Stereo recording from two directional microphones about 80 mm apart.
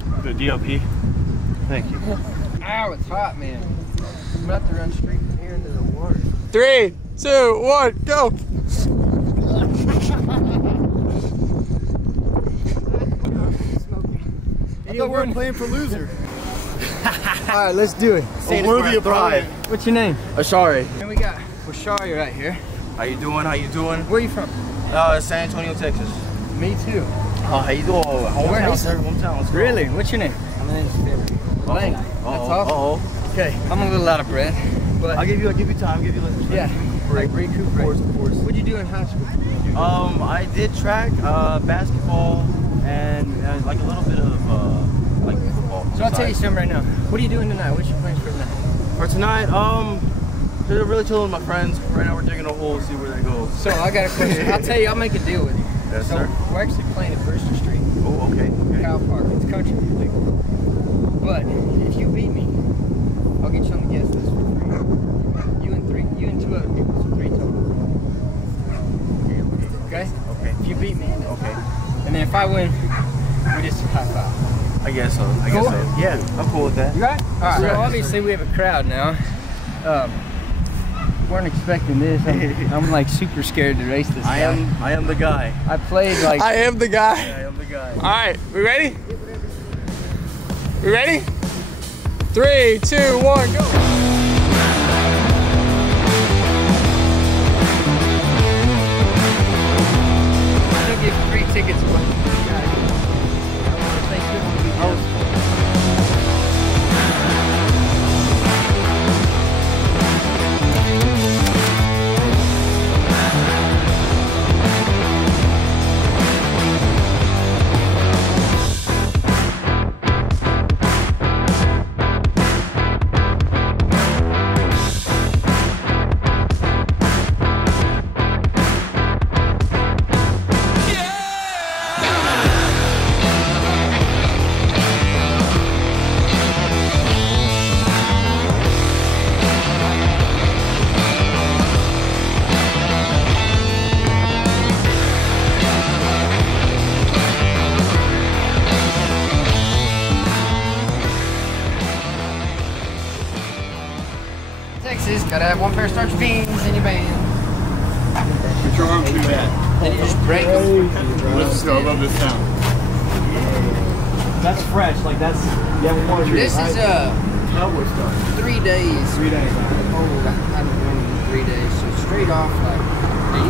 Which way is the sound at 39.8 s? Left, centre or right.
Centre.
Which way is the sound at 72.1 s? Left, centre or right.
Centre.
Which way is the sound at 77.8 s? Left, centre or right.
Left.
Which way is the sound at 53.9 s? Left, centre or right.
Centre.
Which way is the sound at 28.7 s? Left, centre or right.
Right.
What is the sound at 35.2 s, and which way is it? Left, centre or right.
Speech, right.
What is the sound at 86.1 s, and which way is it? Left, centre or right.
Speech, centre.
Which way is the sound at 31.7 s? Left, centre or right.
Centre.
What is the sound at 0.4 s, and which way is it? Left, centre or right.
Speech, centre.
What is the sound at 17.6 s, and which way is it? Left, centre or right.
Speech, left.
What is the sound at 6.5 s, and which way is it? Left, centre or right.
Speech, centre.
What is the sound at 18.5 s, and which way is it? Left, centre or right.
Speech, centre.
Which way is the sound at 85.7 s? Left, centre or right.
Centre.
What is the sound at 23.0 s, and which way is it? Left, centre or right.
Speech, centre.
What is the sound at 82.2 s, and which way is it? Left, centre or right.
Speech, left.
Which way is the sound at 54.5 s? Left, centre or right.
Centre.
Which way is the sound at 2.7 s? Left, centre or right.
Centre.